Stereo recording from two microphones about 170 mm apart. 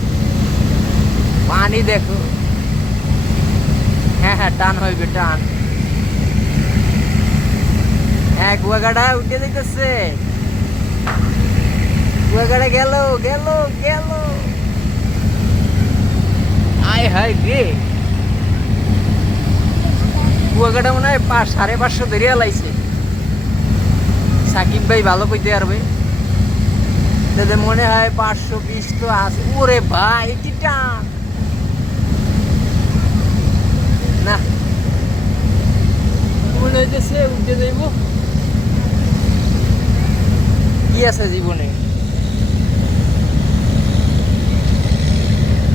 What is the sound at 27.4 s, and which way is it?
Speech, 15° left (ahead or behind).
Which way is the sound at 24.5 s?
10° left (ahead or behind).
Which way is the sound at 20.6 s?
5° left (ahead or behind).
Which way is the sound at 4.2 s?
10° left (ahead or behind).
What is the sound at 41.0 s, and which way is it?
Speech, 15° left (ahead or behind).